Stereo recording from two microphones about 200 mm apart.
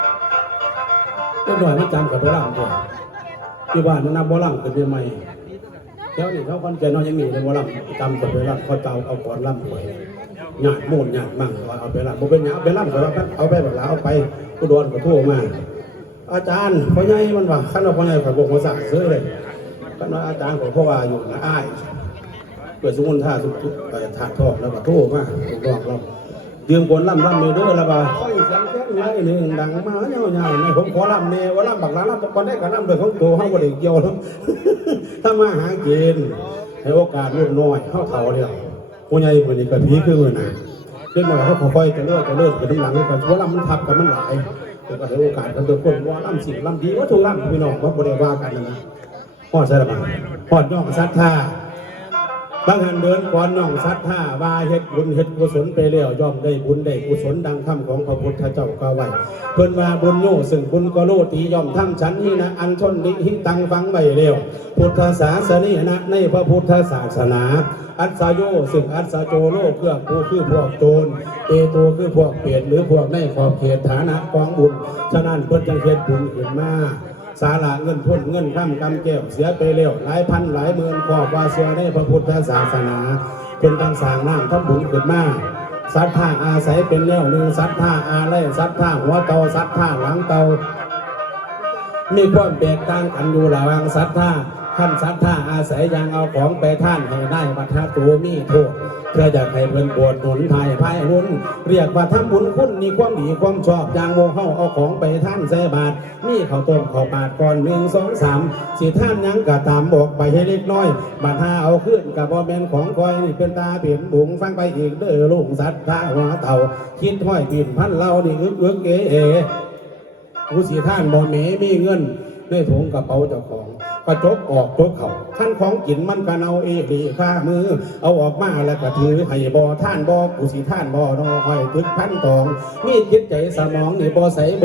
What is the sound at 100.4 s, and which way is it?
A man's voice, 15° left (ahead or behind).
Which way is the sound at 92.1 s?
15° left (ahead or behind).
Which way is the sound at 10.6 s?
15° left (ahead or behind).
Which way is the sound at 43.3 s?
55° left (ahead or behind).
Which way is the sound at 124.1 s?
15° left (ahead or behind).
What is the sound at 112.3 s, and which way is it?
A man's voice, 15° left (ahead or behind).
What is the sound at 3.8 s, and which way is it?
A man's voice, 15° left (ahead or behind).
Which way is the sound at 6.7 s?
15° left (ahead or behind).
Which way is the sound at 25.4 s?
50° right (ahead or behind).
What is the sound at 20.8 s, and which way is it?
A man's voice, 15° left (ahead or behind).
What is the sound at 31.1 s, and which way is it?
A man's voice, 15° left (ahead or behind).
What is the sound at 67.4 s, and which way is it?
Speech, 15° left (ahead or behind).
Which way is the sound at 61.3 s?
15° left (ahead or behind).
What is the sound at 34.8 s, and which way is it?
A man's voice, 15° left (ahead or behind).